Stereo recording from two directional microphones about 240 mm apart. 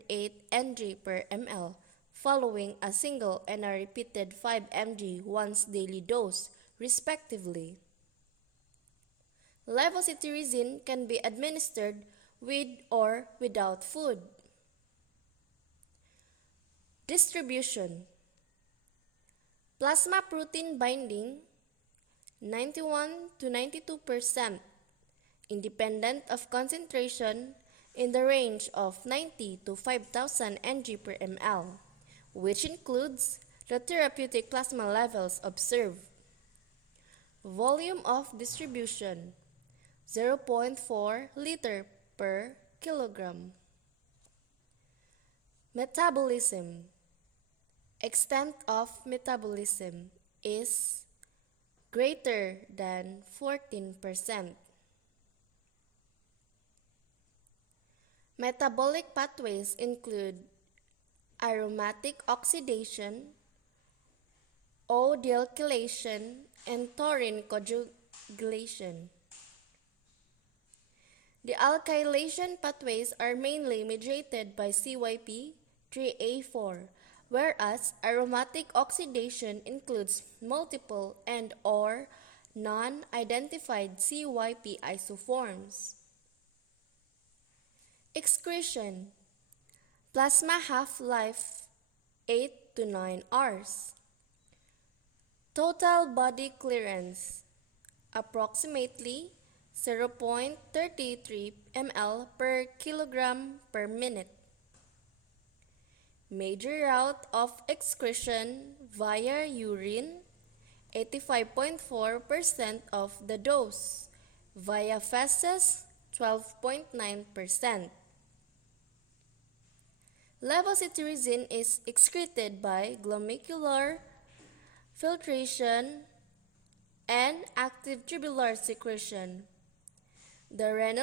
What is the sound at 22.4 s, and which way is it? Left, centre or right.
A woman's voice, right.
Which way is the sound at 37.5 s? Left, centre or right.
Right.